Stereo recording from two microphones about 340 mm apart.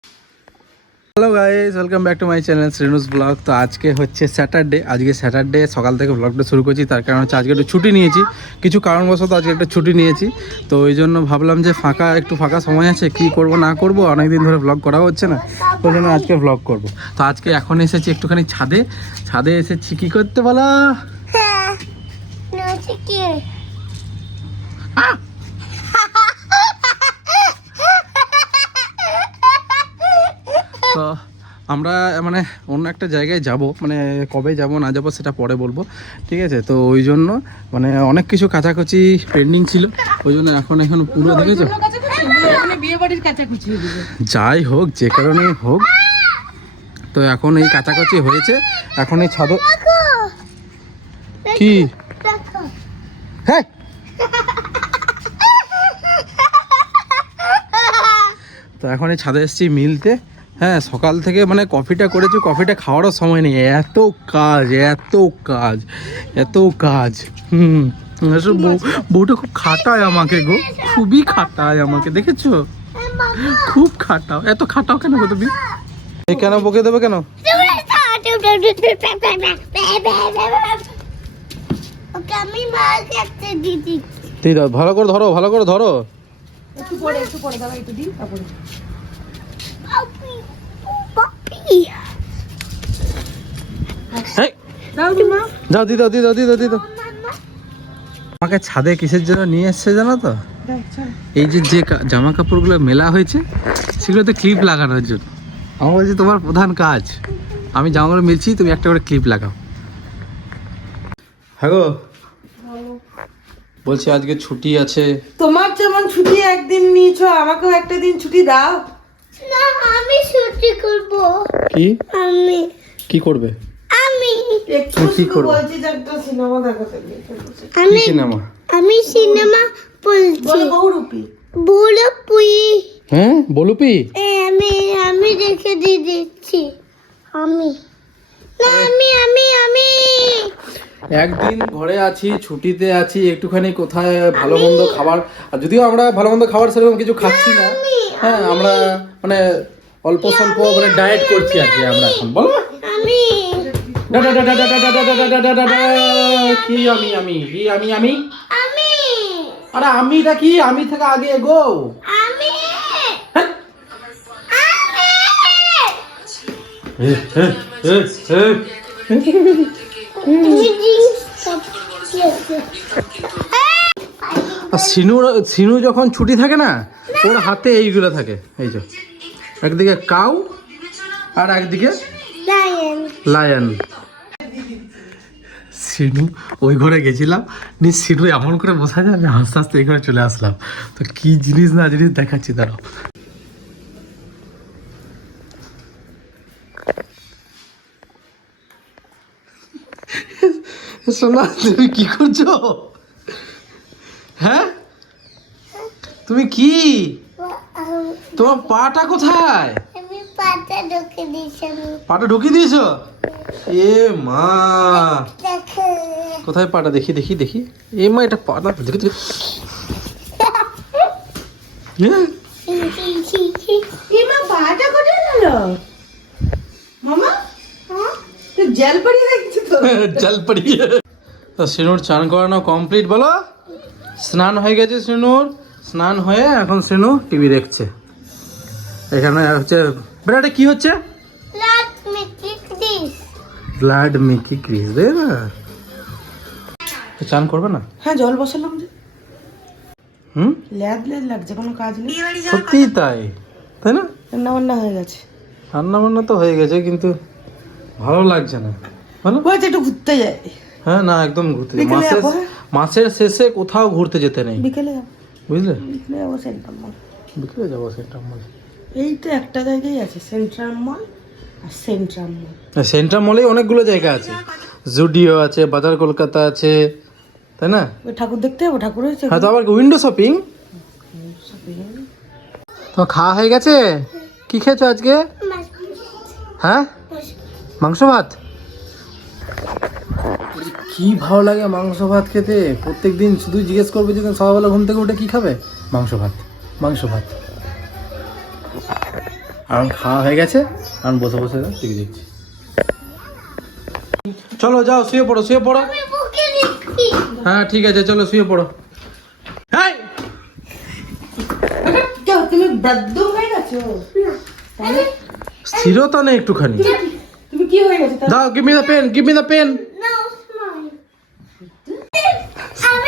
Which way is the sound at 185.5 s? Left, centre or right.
Centre.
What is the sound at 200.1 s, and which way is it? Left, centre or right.
Speech, centre.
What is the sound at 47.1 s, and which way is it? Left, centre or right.
A child's voice, centre.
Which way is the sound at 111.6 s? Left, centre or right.
Centre.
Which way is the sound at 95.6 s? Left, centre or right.
Centre.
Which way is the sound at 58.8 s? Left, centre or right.
Centre.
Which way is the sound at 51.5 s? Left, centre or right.
Centre.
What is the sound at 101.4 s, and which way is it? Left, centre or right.
Speech, centre.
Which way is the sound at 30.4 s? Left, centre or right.
Centre.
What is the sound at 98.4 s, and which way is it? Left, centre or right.
Speech, centre.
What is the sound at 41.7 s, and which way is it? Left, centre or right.
Speech, left.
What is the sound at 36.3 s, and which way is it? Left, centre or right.
Speech, centre.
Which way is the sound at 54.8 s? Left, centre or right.
Centre.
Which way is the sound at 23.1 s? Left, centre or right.
Centre.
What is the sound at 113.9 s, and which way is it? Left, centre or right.
Speech, centre.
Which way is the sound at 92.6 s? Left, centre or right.
Centre.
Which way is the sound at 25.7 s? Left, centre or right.
Centre.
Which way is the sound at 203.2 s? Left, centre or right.
Centre.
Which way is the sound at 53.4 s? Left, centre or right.
Centre.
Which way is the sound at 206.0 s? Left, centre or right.
Centre.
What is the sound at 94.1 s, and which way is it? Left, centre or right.
Speech, centre.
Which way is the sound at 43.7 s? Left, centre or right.
Centre.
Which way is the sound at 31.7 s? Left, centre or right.
Centre.